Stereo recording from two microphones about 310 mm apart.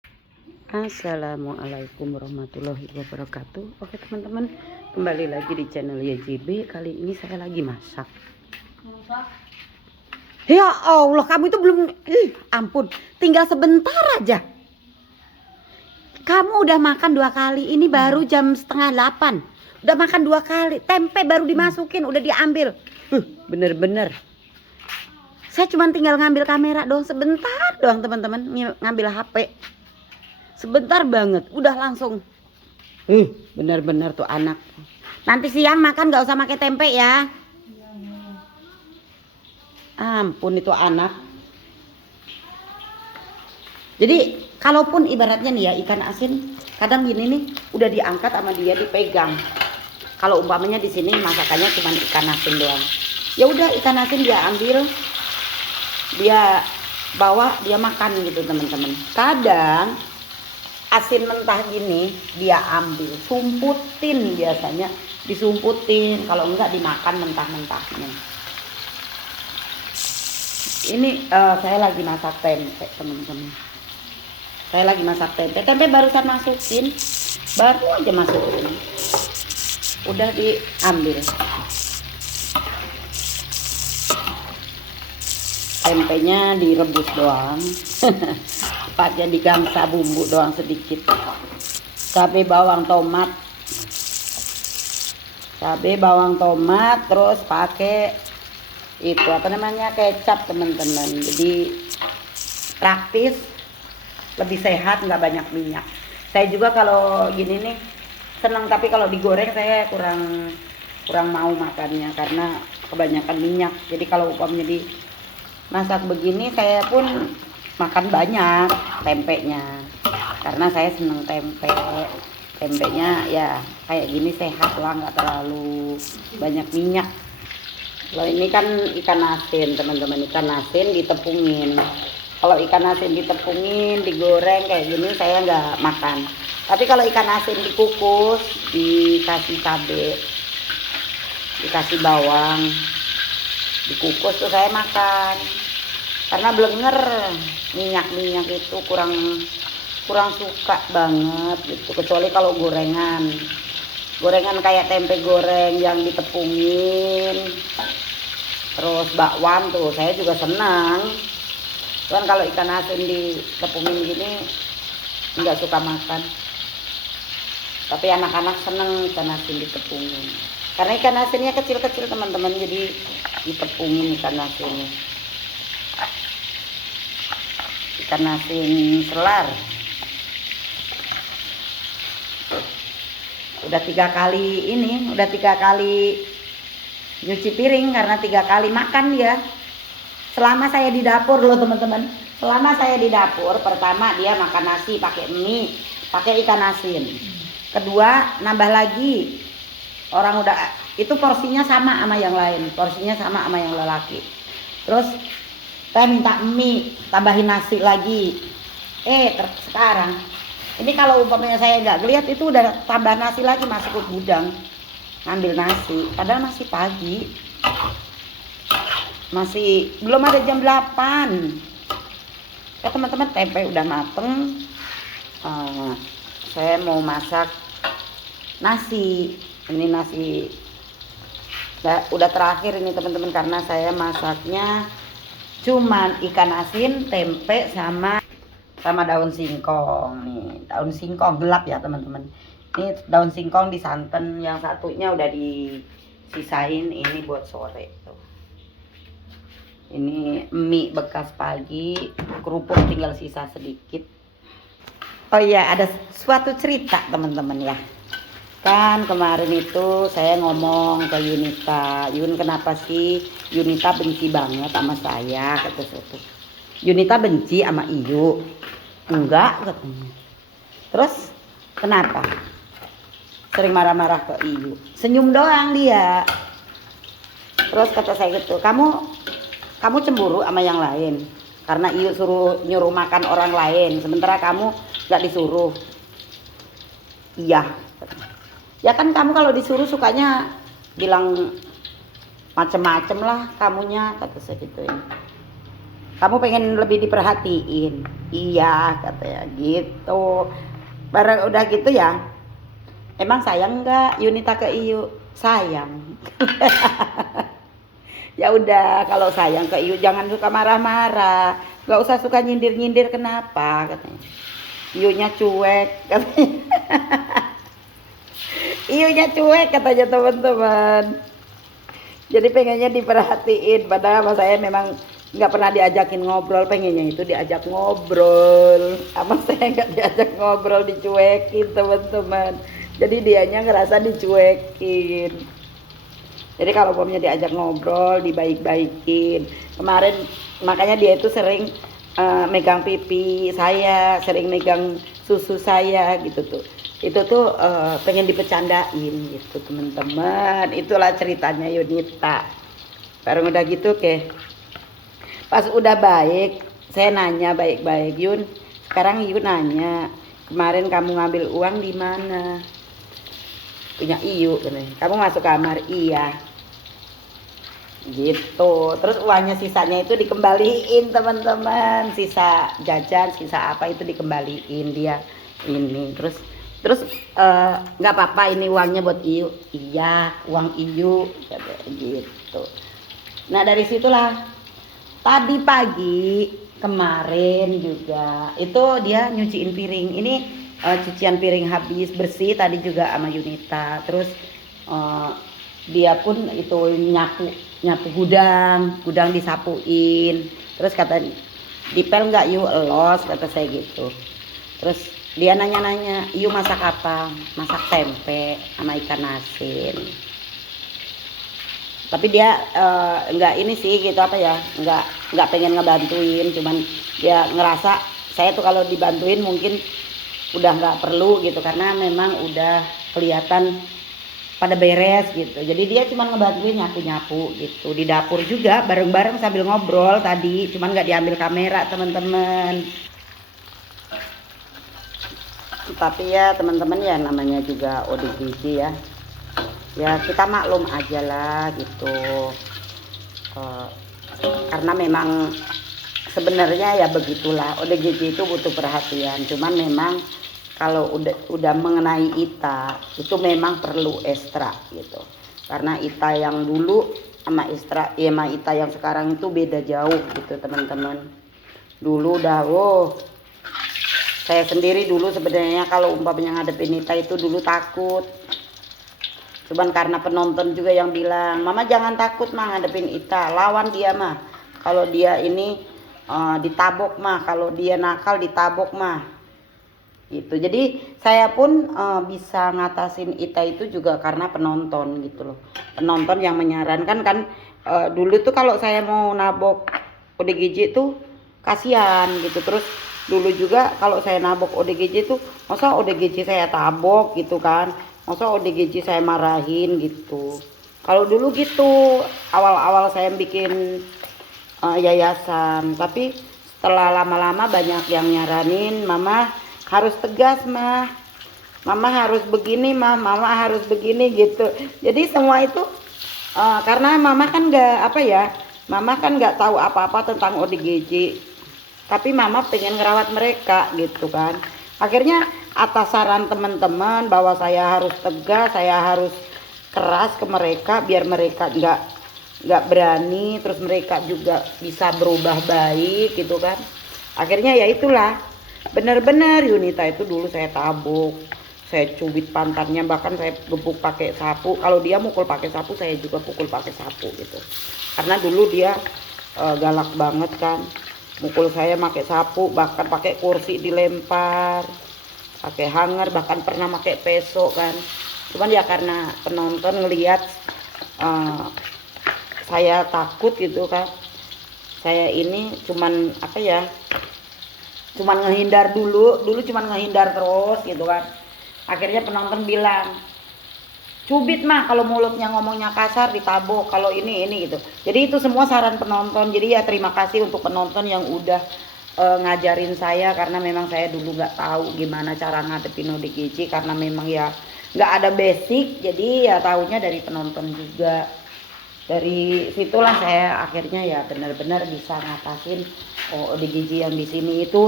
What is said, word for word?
Assalamualaikum warahmatullahi wabarakatuh. Oke teman-teman, kembali lagi di channel Y J B. Kali ini saya lagi masak. Ya Allah, kamu itu belum, ih, ampun, tinggal sebentar aja. Kamu udah makan dua kali, ini baru jam setengah delapan. Udah makan dua kali, tempe baru dimasukin, udah diambil. Bener-bener. Saya cuma tinggal ngambil kamera doang, sebentar doang teman-teman, ngambil H P. Sebentar banget, udah langsung. Uh, benar-benar tuh anak. Nanti siang makan gak usah pakai tempe ya. Ampun itu anak. Jadi kalaupun ibaratnya nih ya ikan asin, kadang gini nih udah diangkat sama dia dipegang. Kalau umpamanya di sini masakannya cuma ikan asin doang. Ya udah ikan asin dia ambil, dia bawa, dia makan gitu teman-teman. Kadang asin mentah gini dia ambil, sumputin, biasanya disumputin, kalau enggak dimakan mentah-mentahnya. Ini uh, saya lagi masak tempe teman-teman. Saya lagi masak tempe, tempe barusan masukin, baru aja masukin, udah diambil. Tempenya direbus doang. Tepatnya digangsa bumbu doang sedikit, cabai bawang tomat, cabai bawang tomat, terus pakai itu apa namanya kecap teman-teman. Jadi praktis, lebih sehat, nggak banyak minyak. Saya juga kalau gini nih senang, tapi kalau digoreng saya kurang kurang mau makannya karena kebanyakan minyak. Jadi kalau umpamanya di masak begini saya pun makan banyak tempenya karena saya seneng tempe. Tempenya ya kayak gini sehat lah, nggak terlalu banyak minyak. Kalau ini kan ikan asin teman-teman, ikan asin ditepungin. Kalau ikan asin ditepungin digoreng kayak gini saya nggak makan. Tapi kalau ikan asin dikukus, dikasih cabai, dikasih bawang, dikukus tuh saya makan. Karena blenger, minyak-minyak itu kurang kurang suka banget gitu, kecuali kalau gorengan. Gorengan kayak tempe goreng yang ditepungin. Terus bakwan tuh saya juga senang. Cuman kalau ikan asin ditepungin gini nggak suka makan. Tapi anak-anak seneng ikan asin ditepungin. Karena ikan asinnya kecil-kecil teman-teman, jadi ditepungin ikan asinnya. Ikan asin selar. Udah tiga kali ini, udah tiga kali nyuci piring karena tiga kali makan dia. Selama saya di dapur loh teman-teman. Selama saya di dapur, pertama dia makan nasi pakai mie, pakai ikan asin. Kedua, nambah lagi. Orang udah, itu porsinya sama sama yang lain, porsinya sama sama yang lelaki. Terus saya minta mie, tambahin nasi lagi. Eh, sekarang ini kalau umpamanya saya nggak lihat itu udah tambah nasi lagi, masuk ke gudang ngambil nasi, padahal masih pagi, masih belum ada jam delapan. Ya teman-teman, tempe udah mateng. Uh, saya mau masak nasi. Ini nasi udah, udah terakhir ini teman-teman, karena saya masaknya cuman ikan asin, tempe sama sama daun singkong. Nih daun singkong gelap ya teman-teman. Ini daun singkong disanten, yang satunya udah disisain ini buat sore tuh. Ini mie bekas pagi, kerupuk tinggal sisa sedikit. Oh iya, ada suatu cerita teman-teman ya. Kan kemarin itu saya ngomong ke Yunita, Yun kenapa sih Yunita benci banget sama saya, kata suatu. Yunita benci sama Iyu? Enggak katanya. Terus kenapa? Sering marah-marah ke Iyu. Senyum doang dia. Terus kata saya gitu, kamu kamu cemburu sama yang lain karena Iyu suruh nyuruh makan orang lain, sementara kamu nggak disuruh. Iya. Ya kan kamu kalau disuruh sukanya bilang macem-macem lah kamunya, kata saya gituin. Kamu pengen lebih diperhatiin. Iya katanya gitu. Barang udah gitu ya, emang sayang nggak Yunita ke Iyu? Sayang. Ya udah, kalau sayang ke Iu jangan suka marah-marah, nggak usah suka nyindir-nyindir, kenapa katanya. Iunya cuek katanya. Iunya cuek katanya teman-teman. Jadi pengennya diperhatiin, padahal saya memang nggak pernah diajakin ngobrol, pengennya itu diajak ngobrol, sama saya nggak diajak ngobrol, dicuekin teman-teman. Jadi dianya ngerasa dicuekin. Jadi kalau umpamanya diajak ngobrol, dibaik-baikin. Kemarin makanya dia itu sering uh, megang pipi saya, sering megang susu saya gitu tuh. Itu tuh uh, pengen dipecandain gitu teman-teman. Itulah ceritanya Yunita. Bareng udah gitu ke, pas udah baik, saya nanya baik-baik, Yun. Sekarang Yun nanya, kemarin kamu ngambil uang di mana? Punya Iu, kamu masuk kamar, iya. Gitu. Terus uangnya sisanya itu dikembaliin teman-teman, sisa jajan, sisa apa itu dikembaliin dia ini. Terus terus nggak uh, apa-apa ini uangnya buat Iu. Iya, uang Iu gitu. Nah dari situlah tadi pagi kemarin juga itu dia nyuciin piring. Ini uh, cucian piring habis bersih tadi juga sama Yunita. Terus uh, dia pun itu nyapu nyapu gudang, gudang disapuin. Terus kata, dipel nggak Yu, elos kata saya gitu. Terus dia nanya-nanya, Yu masak apa? Masak tempe sama ikan asin. Tapi dia uh, nggak ini sih gitu apa ya, nggak nggak pengen ngebantuin, cuman dia ngerasa saya tuh kalau dibantuin mungkin udah nggak perlu gitu, karena memang udah kelihatan pada beres gitu. Jadi dia cuma ngebantuin nyapu-nyapu gitu. Di dapur juga bareng-bareng sambil ngobrol tadi, cuman nggak diambil kamera teman-teman. Tapi ya teman-teman ya namanya juga O D G J ya. Ya kita maklum aja lah gitu. Uh, karena memang sebenarnya ya begitulah, O D G J itu butuh perhatian. Cuman memang kalau udah udah mengenai Ita itu memang perlu Estra gitu, karena Ita yang dulu sama Estra ya sama Ita yang sekarang itu beda jauh gitu teman-teman. Dulu udah oh saya sendiri dulu sebenarnya kalau umpamanya ngadepin Ita itu dulu takut, cuman karena penonton juga yang bilang, Mama jangan takut mah ngadepin Ita, lawan dia mah, kalau dia ini uh, ditabok mah, kalau dia nakal ditabok mah gitu. Jadi saya pun uh, bisa ngatasin Ita itu juga karena penonton gitu loh, penonton yang menyarankan kan. Uh, dulu tuh kalau saya mau nabok O D G J tuh kasihan gitu. Terus dulu juga kalau saya nabok O D G J tuh masa O D G J saya tabok gitu kan, masa O D G J saya marahin gitu. Kalau dulu gitu awal-awal saya bikin uh, yayasan, tapi setelah lama-lama banyak yang nyaranin, Mama harus tegas mah, Mama harus begini mah, Mama harus begini gitu. Jadi semua itu uh, karena Mama kan nggak apa ya, Mama kan nggak tahu apa-apa tentang O D G J, tapi Mama pengen ngerawat mereka gitu kan. Akhirnya atas saran teman-teman bahwa saya harus tegas, saya harus keras ke mereka biar mereka nggak nggak berani, terus mereka juga bisa berubah baik gitu kan. Akhirnya ya itulah, benar-benar Yunita itu dulu saya tabuk, saya cubit pantatnya, bahkan saya gebuk pakai sapu. Kalau dia mukul pakai sapu, saya juga pukul pakai sapu gitu. Karena dulu dia e, galak banget kan, mukul saya pakai sapu, bahkan pakai kursi dilempar, pakai hanger, bahkan pernah pakai peso kan. Cuman ya karena penonton ngelihat e, saya takut gitu kan, saya ini cuman apa ya, cuman ngehindar dulu, dulu cuman ngehindar terus gitu kan. Akhirnya penonton bilang, cubit mah kalau mulutnya ngomongnya kasar ditabok, kalau ini ini gitu. Jadi itu semua saran penonton. Jadi ya terima kasih untuk penonton yang udah e, ngajarin saya, karena memang saya dulu nggak tahu gimana cara ngadepin O D G J, karena memang ya nggak ada basic. Jadi ya tahunya dari penonton juga. Dari situlah saya akhirnya ya benar-benar bisa ngatasin oh, O D G J yang di sini itu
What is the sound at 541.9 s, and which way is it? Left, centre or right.
Speech, centre.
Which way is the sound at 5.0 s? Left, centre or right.
Centre.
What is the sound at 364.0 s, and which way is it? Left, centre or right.
Speech, centre.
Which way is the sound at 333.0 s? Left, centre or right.
Centre.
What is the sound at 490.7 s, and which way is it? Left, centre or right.
A woman's voice, centre.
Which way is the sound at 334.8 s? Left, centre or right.
Centre.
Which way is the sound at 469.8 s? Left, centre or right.
Centre.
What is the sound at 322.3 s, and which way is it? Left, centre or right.
A woman's voice, centre.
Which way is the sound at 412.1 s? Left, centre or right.
Centre.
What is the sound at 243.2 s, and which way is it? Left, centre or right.
Speech, centre.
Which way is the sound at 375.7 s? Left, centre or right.
Centre.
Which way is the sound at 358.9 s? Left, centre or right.
Centre.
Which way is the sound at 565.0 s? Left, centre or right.
Centre.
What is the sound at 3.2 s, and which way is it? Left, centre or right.
Speech, centre.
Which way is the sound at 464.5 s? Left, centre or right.
Centre.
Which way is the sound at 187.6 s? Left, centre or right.
Centre.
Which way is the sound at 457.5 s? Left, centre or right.
Centre.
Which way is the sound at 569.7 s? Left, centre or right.
Centre.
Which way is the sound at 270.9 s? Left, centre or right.
Centre.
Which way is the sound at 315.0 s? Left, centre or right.
Centre.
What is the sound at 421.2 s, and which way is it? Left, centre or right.
Frying, centre.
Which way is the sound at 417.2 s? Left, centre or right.
Centre.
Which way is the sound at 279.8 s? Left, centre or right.
Centre.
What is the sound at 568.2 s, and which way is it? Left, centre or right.
Frying, centre.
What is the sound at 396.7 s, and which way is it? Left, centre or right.
Speech, right.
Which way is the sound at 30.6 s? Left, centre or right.
Centre.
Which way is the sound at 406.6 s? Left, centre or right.
Centre.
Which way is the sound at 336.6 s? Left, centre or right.
Centre.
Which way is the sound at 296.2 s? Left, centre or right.
Centre.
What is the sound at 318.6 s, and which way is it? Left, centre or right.
A woman's voice, centre.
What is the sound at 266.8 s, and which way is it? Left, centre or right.
Speech, centre.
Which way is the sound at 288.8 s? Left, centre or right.
Centre.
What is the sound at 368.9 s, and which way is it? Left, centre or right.
Speech, centre.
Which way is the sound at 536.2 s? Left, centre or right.
Centre.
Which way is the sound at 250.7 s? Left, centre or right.
Centre.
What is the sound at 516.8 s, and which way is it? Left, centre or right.
Speech, centre.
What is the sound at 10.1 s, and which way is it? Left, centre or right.
Speech, centre.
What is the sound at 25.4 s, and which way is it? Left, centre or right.
A woman's voice, centre.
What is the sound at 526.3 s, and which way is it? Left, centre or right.
Speech, centre.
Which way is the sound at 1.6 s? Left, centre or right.
Left.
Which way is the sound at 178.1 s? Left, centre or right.
Centre.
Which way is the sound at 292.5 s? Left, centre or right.
Centre.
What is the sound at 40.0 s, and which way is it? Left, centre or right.
A woman's voice, centre.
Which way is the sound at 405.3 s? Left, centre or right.
Centre.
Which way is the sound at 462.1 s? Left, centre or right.
Centre.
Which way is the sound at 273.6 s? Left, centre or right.
Centre.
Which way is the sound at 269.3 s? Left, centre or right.
Centre.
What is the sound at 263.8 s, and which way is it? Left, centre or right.
Speech, centre.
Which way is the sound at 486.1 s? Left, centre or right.
Centre.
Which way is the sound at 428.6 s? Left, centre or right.
Centre.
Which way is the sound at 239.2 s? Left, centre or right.
Centre.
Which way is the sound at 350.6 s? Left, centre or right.
Centre.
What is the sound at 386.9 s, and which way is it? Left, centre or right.
Speech, centre.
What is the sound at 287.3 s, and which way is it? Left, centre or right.
Speech, centre.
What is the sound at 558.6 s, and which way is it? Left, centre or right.
Frying, centre.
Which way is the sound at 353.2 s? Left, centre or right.
Centre.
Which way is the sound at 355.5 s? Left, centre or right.
Centre.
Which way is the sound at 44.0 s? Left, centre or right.
Centre.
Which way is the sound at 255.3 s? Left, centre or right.
Centre.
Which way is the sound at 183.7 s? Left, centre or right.
Centre.